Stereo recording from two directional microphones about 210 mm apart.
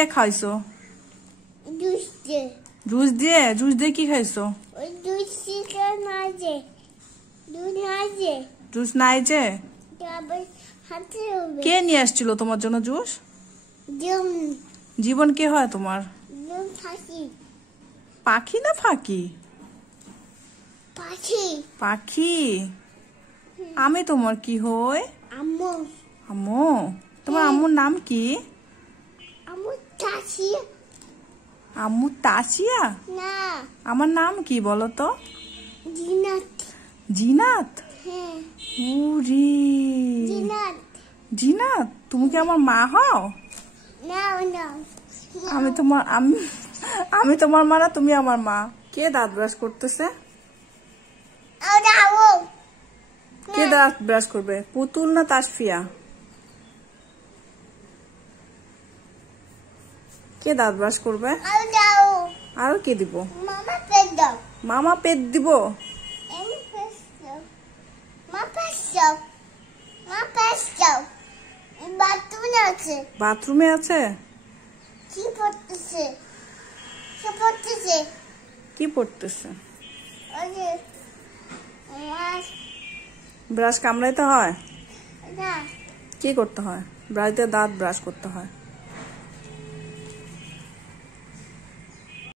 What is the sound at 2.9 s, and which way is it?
A woman's voice, 5° left (ahead or behind).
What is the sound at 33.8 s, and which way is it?
A woman's voice, 10° left (ahead or behind).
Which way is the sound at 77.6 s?
Centre (ahead or behind).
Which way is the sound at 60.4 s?
15° right (ahead or behind).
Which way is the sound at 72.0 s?
Centre (ahead or behind).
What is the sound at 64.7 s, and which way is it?
Speech, 10° right (ahead or behind).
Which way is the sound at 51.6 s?
Centre (ahead or behind).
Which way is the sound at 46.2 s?
10° left (ahead or behind).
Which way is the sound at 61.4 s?
Centre (ahead or behind).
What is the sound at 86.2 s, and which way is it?
A woman's voice, 15° right (ahead or behind).